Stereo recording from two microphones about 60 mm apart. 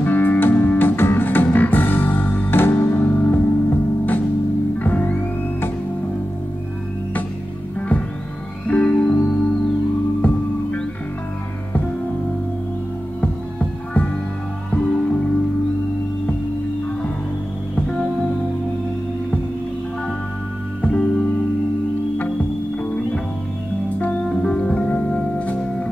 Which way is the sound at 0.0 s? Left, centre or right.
Left.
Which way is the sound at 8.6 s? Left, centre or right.
Left.